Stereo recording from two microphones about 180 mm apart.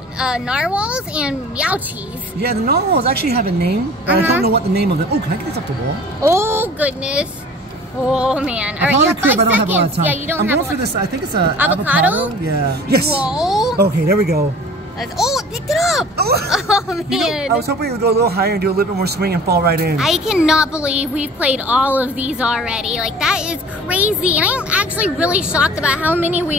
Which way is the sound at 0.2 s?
5° right (ahead or behind).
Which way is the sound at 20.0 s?
5° right (ahead or behind).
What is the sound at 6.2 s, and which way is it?
A woman's voice, 15° right (ahead or behind).